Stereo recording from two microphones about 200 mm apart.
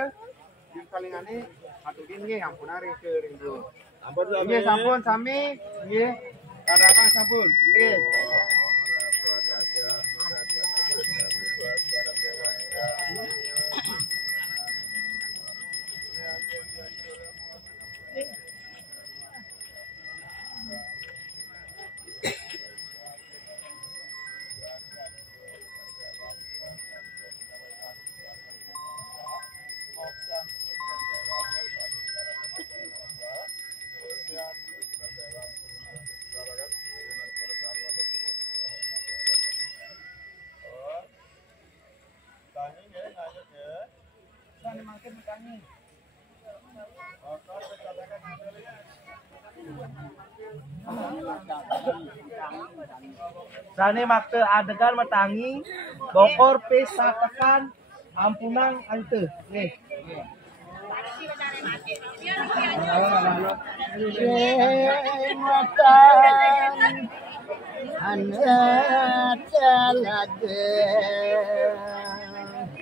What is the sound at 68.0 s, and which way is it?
A woman's voice, centre (ahead or behind).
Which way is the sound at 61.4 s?
45° right (ahead or behind).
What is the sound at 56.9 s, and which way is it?
Speech, 45° right (ahead or behind).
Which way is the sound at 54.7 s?
10° left (ahead or behind).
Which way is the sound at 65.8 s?
5° left (ahead or behind).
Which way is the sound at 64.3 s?
Centre (ahead or behind).